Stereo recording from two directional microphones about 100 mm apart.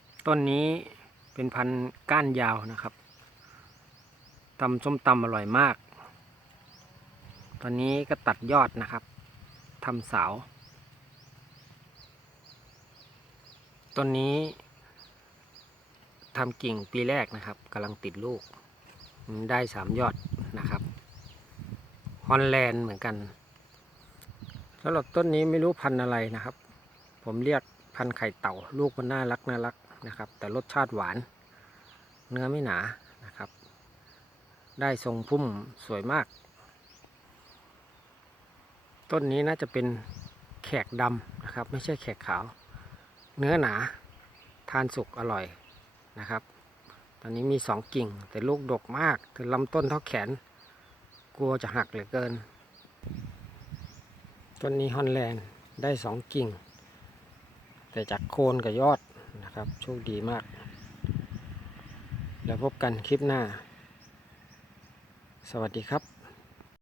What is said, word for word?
ต้นนี้เป็นพันธุ์ก้านยาวนะครับตำส้มตำอร่อยมากตอนนี้ก็ตัดยอดนะครับทำเสาต้นนี้ทำกิ่งปีแรกนะครับกำลังติดลูกได้สามยอดนะครับฮอลแลนด์เหมือนกันสำหรับต้นนี้ไม่รู้พันธุ์อะไรนะครับผมเรียกพันธุ์ไข่เต่าลูกมันน่ารักน่ารักนะครับแต่รสชาติหวานเนื้อไม่หนานะครับได้ทรงพุ่มสวยมากต้นนี้น่าจะเป็นแขกดำนะครับไม่ใช่แขกขาวเนื้อหนาทานสุกอร่อยนะครับตอนนี้มีสองกิ่งแต่ลูกดกมากแต่ลำต้นเท่าแขนกลัวจะหักเหลือเกินต้นนี้ฮอลแลนด์ได้สองกิ่งแต่จากโคนกับยอดนะครับโชคดีมากแล้วพบกันคลิปหน้าสวัสดีครับ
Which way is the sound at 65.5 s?
35° left (ahead or behind).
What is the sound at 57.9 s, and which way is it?
Speech, 35° left (ahead or behind).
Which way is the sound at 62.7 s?
35° left (ahead or behind).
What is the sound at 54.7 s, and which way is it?
Speech, 30° left (ahead or behind).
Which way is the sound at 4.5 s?
15° right (ahead or behind).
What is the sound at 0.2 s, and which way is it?
Speech, 10° right (ahead or behind).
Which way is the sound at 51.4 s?
Centre (ahead or behind).